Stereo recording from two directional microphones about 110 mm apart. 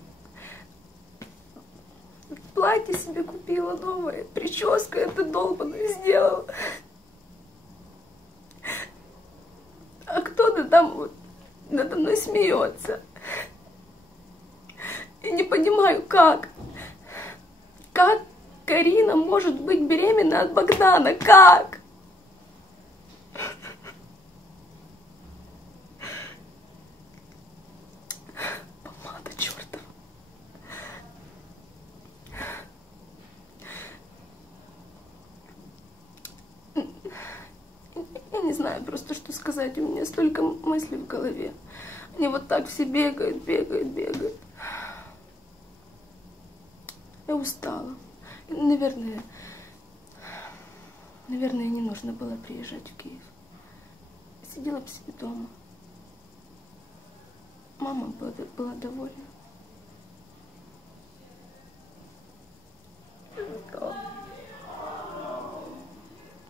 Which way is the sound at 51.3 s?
25° left (ahead or behind).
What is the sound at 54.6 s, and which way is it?
Speech, 25° left (ahead or behind).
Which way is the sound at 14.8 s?
20° left (ahead or behind).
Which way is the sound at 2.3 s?
20° left (ahead or behind).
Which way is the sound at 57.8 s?
25° left (ahead or behind).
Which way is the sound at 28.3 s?
20° left (ahead or behind).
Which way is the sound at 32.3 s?
20° left (ahead or behind).